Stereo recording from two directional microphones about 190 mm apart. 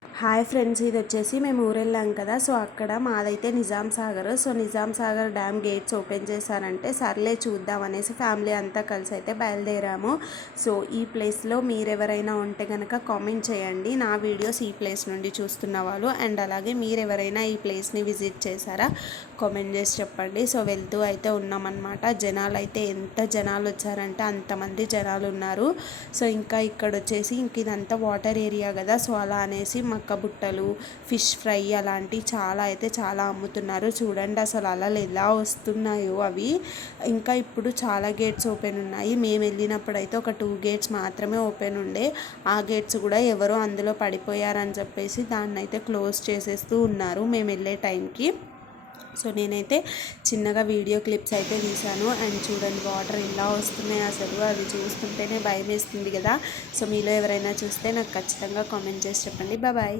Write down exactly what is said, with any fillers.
Hi friends, ఇది వచ్చేసి మేము ఊరు వెళ్ళాం కదా. సో అక్కడ మాదైతే Nizam Sagar. So Nizam Sagar dam gates open చేశారంటే సర్లే చూద్దాం అనేసి ఫ్యామిలీ అంతా కలిసి అయితే బయలుదేరాము. సో ఈ ప్లేస్లో మీరెవరైనా ఉంటే కనుక కామెంట్ చేయండి, నా వీడియోస్ ఈ ప్లేస్ నుండి చూస్తున్న వాళ్ళు. అండ్ అలాగే మీరెవరైనా ఈ ప్లేస్ని విజిట్ చేశారా కామెంట్ చేసి చెప్పండి. సో వెళ్తూ అయితే ఉన్నామన్నమాట. జనాలు అయితే ఎంత జనాలు వచ్చారంటే అంతమంది జనాలు ఉన్నారు. సో ఇంకా ఇక్కడ వచ్చేసి ఇంక ఇదంతా వాటర్ ఏరియా కదా. సో అలా అనేసి మక్క బుట్టలు, ఫిష్ ఫ్రై అలాంటివి చాలా అయితే చాలా అమ్ముతున్నారు. చూడండి అసలు అలలు ఎలా వస్తున్నాయో అవి. ఇంకా ఇప్పుడు చాలా గేట్స్ ఓపెన్ ఉన్నాయి. మేము వెళ్ళినప్పుడు అయితే ఒక టూ గేట్స్ మాత్రమే ఓపెన్ ఉండే. ఆ గేట్స్ కూడా ఎవరో అందులో పడిపోయారని చెప్పేసి దాన్ని అయితే క్లోజ్ చేసేస్తూ ఉన్నారు మేము వెళ్ళే టైంకి. సో నేనైతే చిన్నగా వీడియో క్లిప్స్ అయితే తీశాను. అండ్ చూడండి వాటర్ ఎలా వస్తున్నాయి, అసలు అది చూస్తుంటేనే భయం వేస్తుంది కదా. సో మీలో ఎవరైనా చూస్తే నాకు ఖచ్చితంగా కామెంట్ చేసి చెప్పండి. బాయ్.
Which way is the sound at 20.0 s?
20° left (ahead or behind).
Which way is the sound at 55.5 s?
20° left (ahead or behind).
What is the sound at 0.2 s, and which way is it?
A woman's voice, 20° left (ahead or behind).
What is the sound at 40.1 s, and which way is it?
Speech, 20° left (ahead or behind).